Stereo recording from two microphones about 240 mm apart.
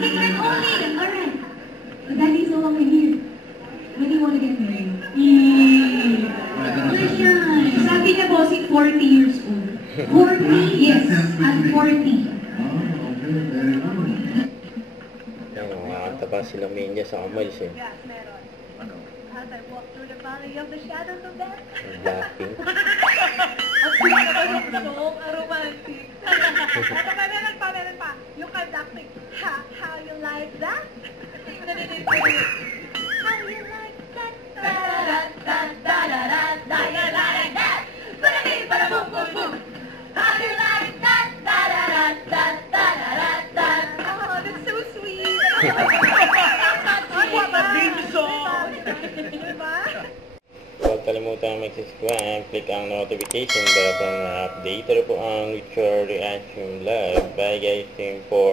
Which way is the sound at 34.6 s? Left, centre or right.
Centre.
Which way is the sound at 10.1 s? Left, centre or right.
Centre.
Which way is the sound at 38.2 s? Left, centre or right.
Centre.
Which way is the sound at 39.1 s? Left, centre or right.
Centre.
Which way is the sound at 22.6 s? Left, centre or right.
Centre.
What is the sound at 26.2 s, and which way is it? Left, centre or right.
Snicker, centre.